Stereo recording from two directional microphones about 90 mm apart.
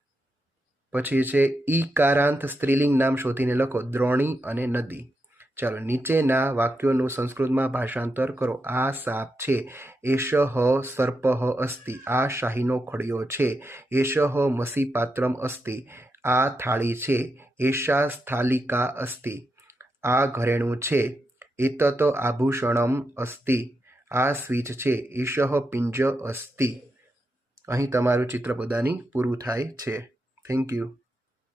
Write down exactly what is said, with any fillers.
પછી છે ઈકારાંત સ્ત્રીલિંગ નામ શોધીને લખો, દ્રોણી અને નદી. ચાલો, નીચેના વાક્યોનું સંસ્કૃતમાં ભાષાંતર કરો. આ સાપ છે. એષઃ સર્પઃ અસ્તિ. આ શાહીનો ખડિયો છે. એષઃ મસી પાત્રમ અસ્તિ. આ થાળી છે. એષા સ્થાલિકા અસ્તિ. આ ઘરેણું છે. એતત આભૂષણમ અસ્તિ. આ સ્વિચ છે. એષઃ પિંજ અસ્તિ. અહીં તમારું ચિત્ર બધાની પૂરું થાય છે. Thank you.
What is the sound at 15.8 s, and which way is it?
Speech, 25° right (ahead or behind).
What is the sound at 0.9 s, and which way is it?
Speech, 20° right (ahead or behind).